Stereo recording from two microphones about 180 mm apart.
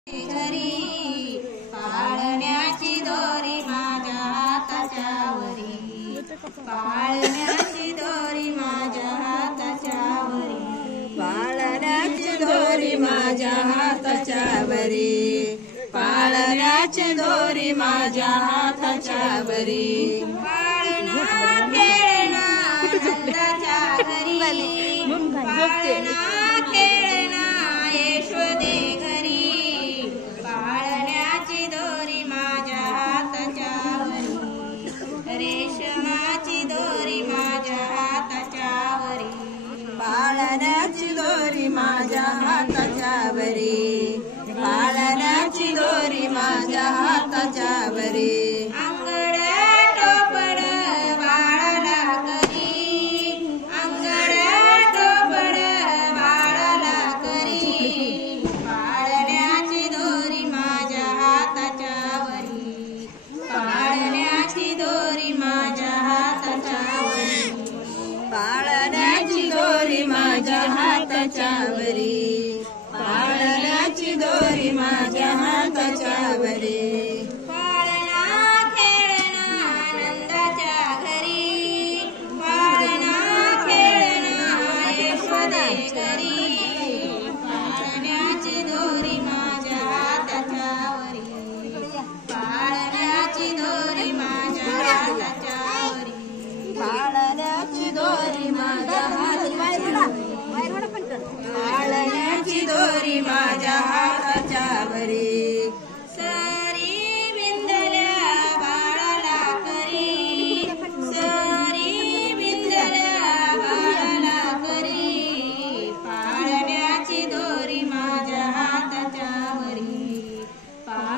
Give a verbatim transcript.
पाळण्याची दोरी माझ्या हाताच्या वरी, पाळण्याची दोरी माझ्या हाताच्या वरी, पाळण्याची दोरी माझ्या हाताच्या वरी, पाळण्याची दोरी माझ्या हाताच्या वरी, पाळणा खेळणा नंदाच्या घरी, पाळणा खेळणा यशोदे घरी, पाळण्याची दोरी माझ्या हाताच्या वरी, रेशमाची दोरी माझ्या हाताच्या वरी, पाळण्याची दोरी माझ्या हाताच्या वरी, पाळण्याची दोरी माझ्या हाताच्या वरी, अंगड टोपड बाळाला करी, अंगड टोपड बाळाला करी, पाळण्याची दोरी माझ्या हाताच्या वरी, पाळण्याची दोरी माझ्या हाताच्या वरी, पाळण्याची दोरी माझ्या हाताच्या वरी, पाळण्याची दोरी माझ्या हाताच्या वरी, पाळणा खेळणा नंदाच्या घरी, पाळणा खेळणा यशोदे घरी, पाळण्याची दोरी माझ्या हाताच्या वरी, पाळण्याची दोरी माझ्या हाताच्या वरी, पाळण्याची दोरी माझ्या हाताच्या पाळण्याची दोरी माझ्या हाताच्या वरी, सरी बिंदल्या बाळाला करी, सरी बिंदल्या बाळाला करी, पाळण्याची दोरी माझ्या हाताच्या वरी,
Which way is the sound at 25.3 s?
10° right (ahead or behind).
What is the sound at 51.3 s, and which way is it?
Music, 15° right (ahead or behind).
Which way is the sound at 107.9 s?
35° right (ahead or behind).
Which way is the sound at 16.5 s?
50° right (ahead or behind).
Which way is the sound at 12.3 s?
55° right (ahead or behind).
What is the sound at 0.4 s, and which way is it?
Music, 35° right (ahead or behind).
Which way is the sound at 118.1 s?
10° right (ahead or behind).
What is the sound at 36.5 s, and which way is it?
Music, 40° right (ahead or behind).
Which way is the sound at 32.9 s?
10° right (ahead or behind).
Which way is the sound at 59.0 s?
15° right (ahead or behind).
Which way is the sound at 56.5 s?
15° right (ahead or behind).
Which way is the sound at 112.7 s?
30° right (ahead or behind).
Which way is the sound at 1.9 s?
15° right (ahead or behind).